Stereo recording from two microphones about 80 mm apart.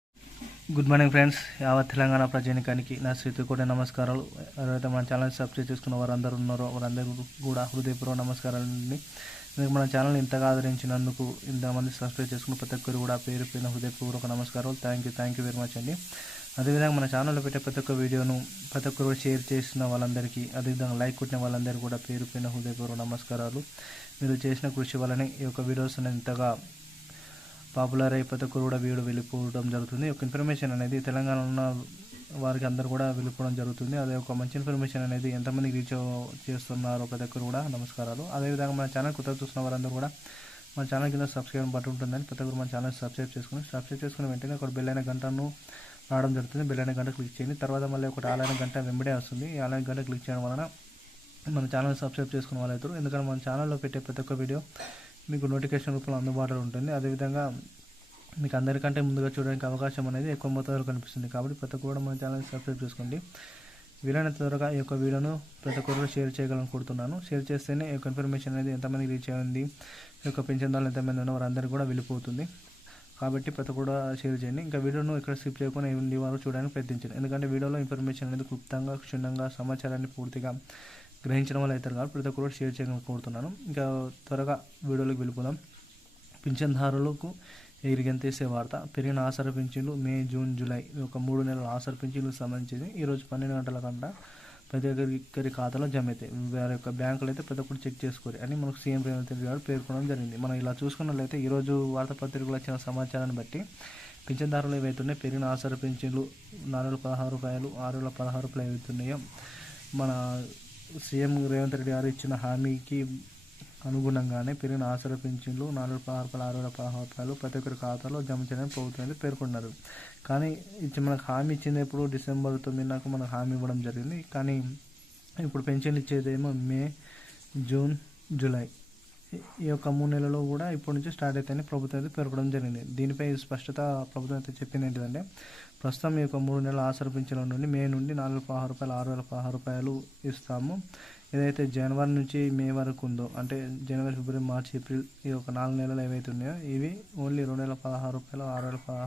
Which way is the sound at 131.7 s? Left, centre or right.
Centre.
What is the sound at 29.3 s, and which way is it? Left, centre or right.
Speech, centre.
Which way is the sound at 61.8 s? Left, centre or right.
Right.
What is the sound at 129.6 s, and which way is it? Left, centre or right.
Speech, centre.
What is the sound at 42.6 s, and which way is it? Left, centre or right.
A man's voice, centre.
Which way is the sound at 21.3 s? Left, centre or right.
Centre.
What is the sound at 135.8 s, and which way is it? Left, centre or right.
Speech, centre.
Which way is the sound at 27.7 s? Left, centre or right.
Centre.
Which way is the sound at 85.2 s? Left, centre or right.
Centre.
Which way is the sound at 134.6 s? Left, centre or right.
Centre.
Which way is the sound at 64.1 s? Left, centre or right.
Centre.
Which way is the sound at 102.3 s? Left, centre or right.
Centre.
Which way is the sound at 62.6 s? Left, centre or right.
Centre.